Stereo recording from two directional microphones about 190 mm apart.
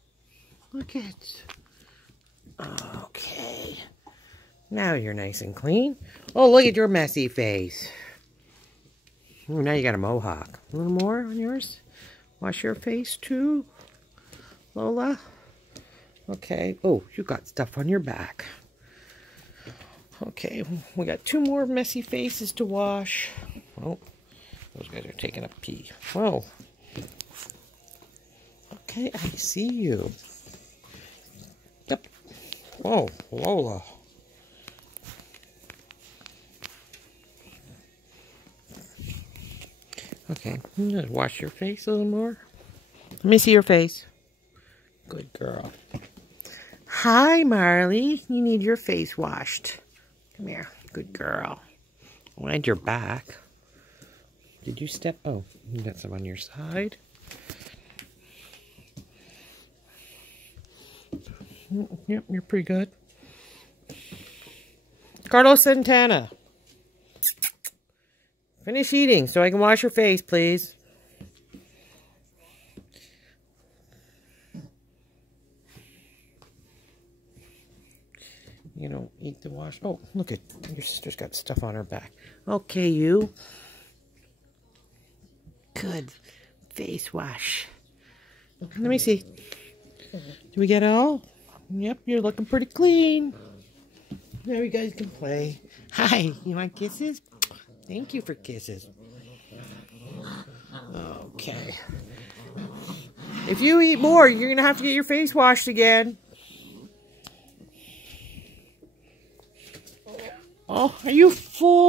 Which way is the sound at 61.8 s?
10° left (ahead or behind).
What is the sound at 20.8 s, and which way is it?
Speech, 10° left (ahead or behind).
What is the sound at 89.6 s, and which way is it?
Music, 10° left (ahead or behind).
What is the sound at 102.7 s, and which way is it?
Dog, 20° left (ahead or behind).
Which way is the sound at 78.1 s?
10° left (ahead or behind).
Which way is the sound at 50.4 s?
15° left (ahead or behind).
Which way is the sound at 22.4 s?
Centre (ahead or behind).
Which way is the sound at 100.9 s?
40° left (ahead or behind).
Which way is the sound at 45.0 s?
30° left (ahead or behind).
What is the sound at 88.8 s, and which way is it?
Speech, 5° left (ahead or behind).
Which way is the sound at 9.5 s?
5° left (ahead or behind).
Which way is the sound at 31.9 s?
20° left (ahead or behind).